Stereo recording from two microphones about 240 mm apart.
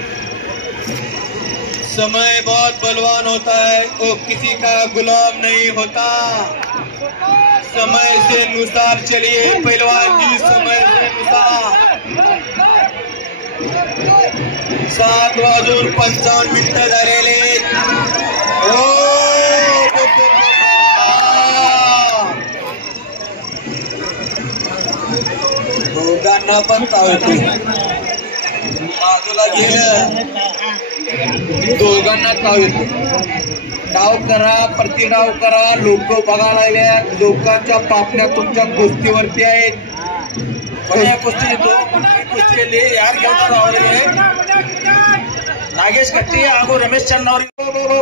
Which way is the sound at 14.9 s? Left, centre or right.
Left.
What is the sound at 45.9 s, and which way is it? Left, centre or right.
A man's voice, left.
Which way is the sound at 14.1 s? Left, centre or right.
Right.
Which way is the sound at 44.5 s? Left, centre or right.
Right.